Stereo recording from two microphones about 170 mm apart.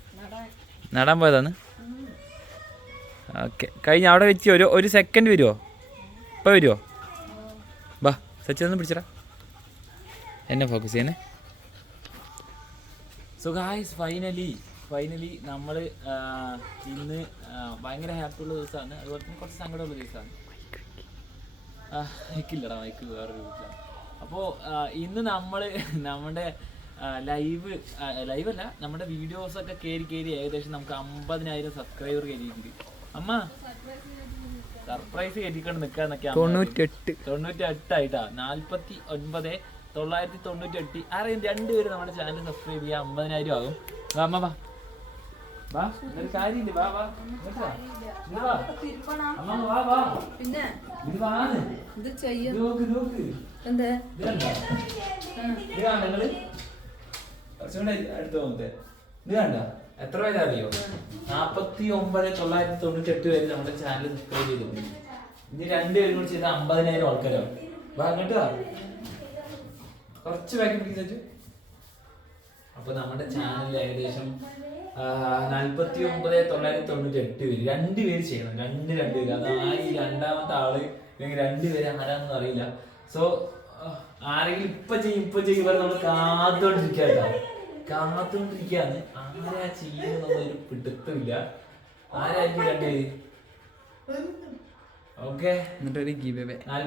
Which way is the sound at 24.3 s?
5° left (ahead or behind).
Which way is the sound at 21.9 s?
10° left (ahead or behind).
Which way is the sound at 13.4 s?
10° left (ahead or behind).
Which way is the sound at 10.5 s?
65° left (ahead or behind).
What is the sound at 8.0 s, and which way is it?
A man's voice, 10° left (ahead or behind).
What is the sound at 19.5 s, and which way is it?
A man's voice, 10° left (ahead or behind).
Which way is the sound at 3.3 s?
5° left (ahead or behind).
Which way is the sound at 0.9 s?
5° left (ahead or behind).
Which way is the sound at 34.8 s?
5° left (ahead or behind).